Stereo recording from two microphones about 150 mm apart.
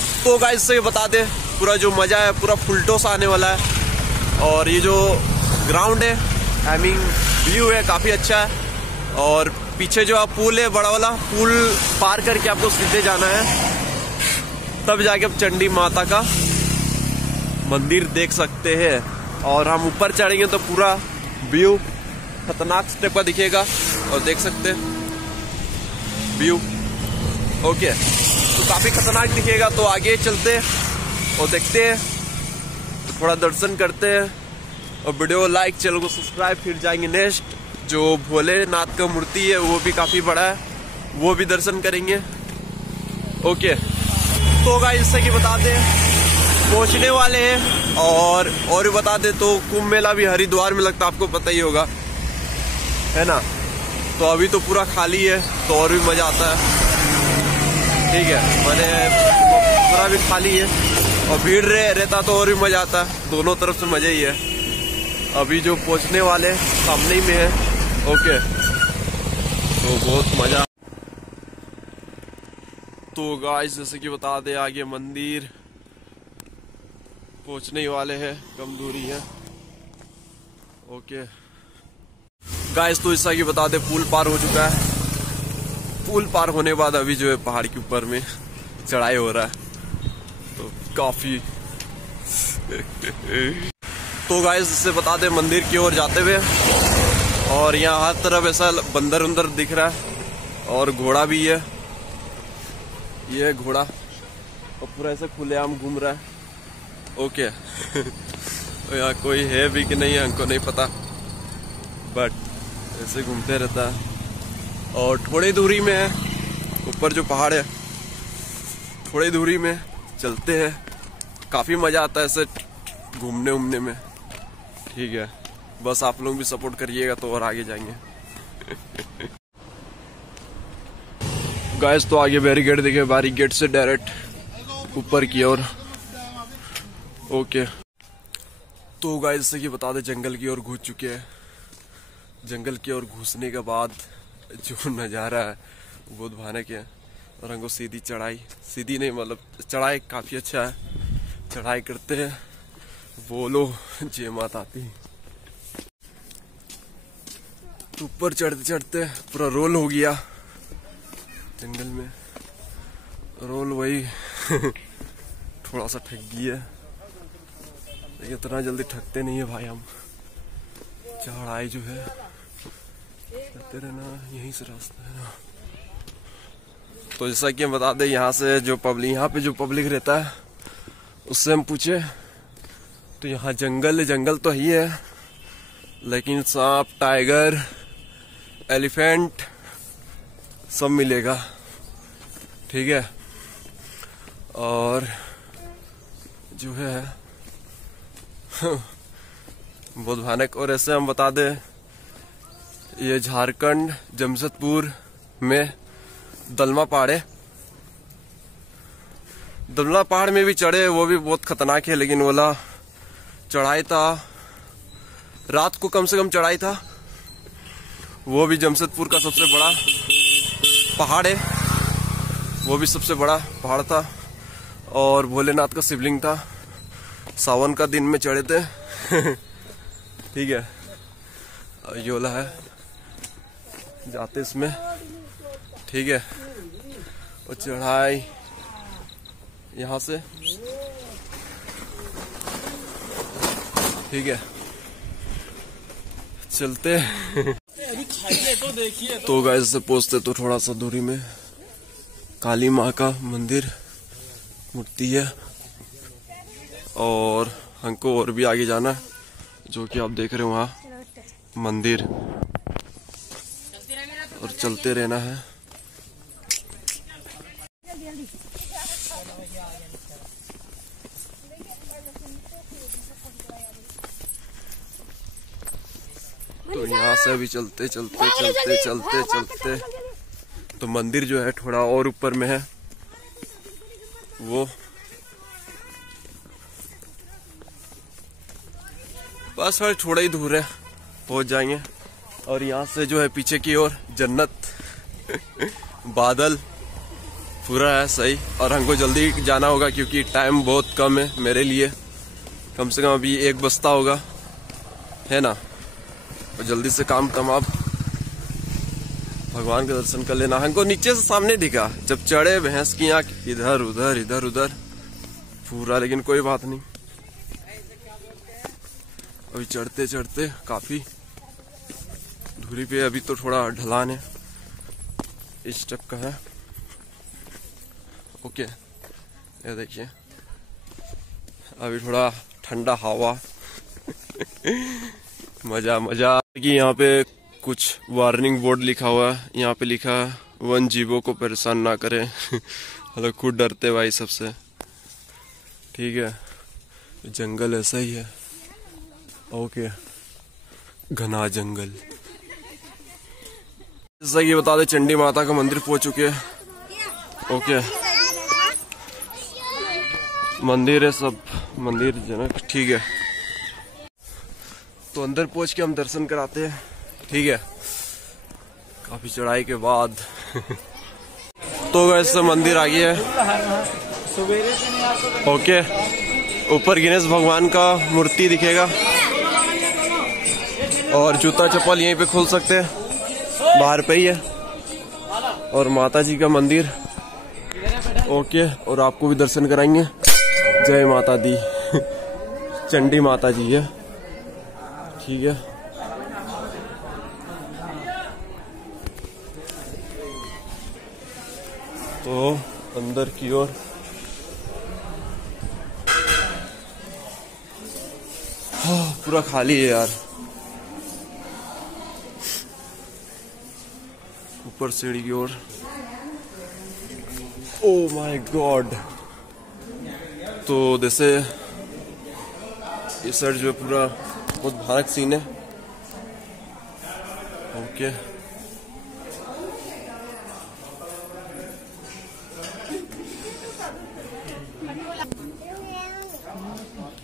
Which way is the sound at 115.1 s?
5° left (ahead or behind).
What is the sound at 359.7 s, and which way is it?
Children playing, 30° left (ahead or behind).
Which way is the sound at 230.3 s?
10° right (ahead or behind).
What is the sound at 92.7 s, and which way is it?
Speech, centre (ahead or behind).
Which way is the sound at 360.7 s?
5° left (ahead or behind).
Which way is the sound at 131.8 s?
5° right (ahead or behind).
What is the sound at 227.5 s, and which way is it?
Speech, 10° right (ahead or behind).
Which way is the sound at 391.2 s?
45° left (ahead or behind).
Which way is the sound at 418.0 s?
20° right (ahead or behind).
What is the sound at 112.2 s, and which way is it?
Speech, 5° right (ahead or behind).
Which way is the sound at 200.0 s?
5° left (ahead or behind).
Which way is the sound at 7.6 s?
10° right (ahead or behind).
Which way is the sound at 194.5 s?
5° right (ahead or behind).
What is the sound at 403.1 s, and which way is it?
Speech, 30° right (ahead or behind).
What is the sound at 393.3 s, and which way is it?
A man's voice, 40° left (ahead or behind).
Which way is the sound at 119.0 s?
Centre (ahead or behind).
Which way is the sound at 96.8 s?
20° left (ahead or behind).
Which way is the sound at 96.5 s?
40° left (ahead or behind).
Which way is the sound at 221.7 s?
30° left (ahead or behind).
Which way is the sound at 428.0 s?
5° left (ahead or behind).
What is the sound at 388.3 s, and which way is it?
Speech, 35° left (ahead or behind).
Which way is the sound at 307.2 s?
25° left (ahead or behind).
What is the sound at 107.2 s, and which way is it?
Speech, 5° left (ahead or behind).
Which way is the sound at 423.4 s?
5° right (ahead or behind).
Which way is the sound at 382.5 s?
20° right (ahead or behind).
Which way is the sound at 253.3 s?
Centre (ahead or behind).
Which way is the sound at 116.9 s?
5° left (ahead or behind).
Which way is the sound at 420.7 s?
Centre (ahead or behind).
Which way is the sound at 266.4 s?
Centre (ahead or behind).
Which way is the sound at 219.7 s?
10° right (ahead or behind).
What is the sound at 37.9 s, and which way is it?
Speech, 5° right (ahead or behind).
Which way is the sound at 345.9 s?
10° right (ahead or behind).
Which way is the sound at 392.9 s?
25° left (ahead or behind).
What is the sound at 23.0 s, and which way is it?
Speech, 5° right (ahead or behind).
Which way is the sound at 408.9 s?
15° right (ahead or behind).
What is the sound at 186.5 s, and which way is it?
Speech, centre (ahead or behind).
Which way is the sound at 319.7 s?
5° left (ahead or behind).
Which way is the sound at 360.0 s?
20° left (ahead or behind).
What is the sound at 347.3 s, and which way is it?
Speech, 10° left (ahead or behind).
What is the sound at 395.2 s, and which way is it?
Speech, 40° left (ahead or behind).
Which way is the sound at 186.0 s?
10° right (ahead or behind).